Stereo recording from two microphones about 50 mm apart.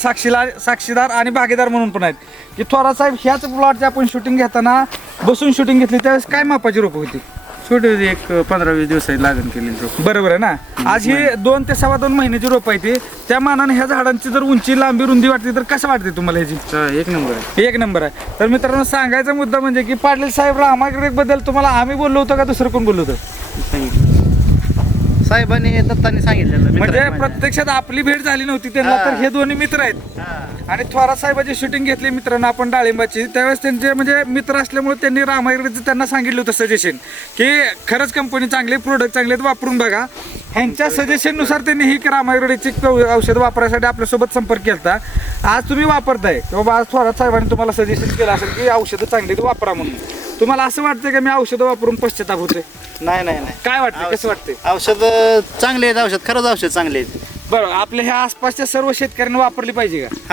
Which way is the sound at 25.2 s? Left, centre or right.
Centre.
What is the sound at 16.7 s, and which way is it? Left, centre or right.
Speech, centre.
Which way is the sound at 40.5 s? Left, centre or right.
Right.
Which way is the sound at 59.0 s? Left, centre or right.
Right.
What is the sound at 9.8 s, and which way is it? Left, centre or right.
Speech, right.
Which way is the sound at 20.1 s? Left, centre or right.
Right.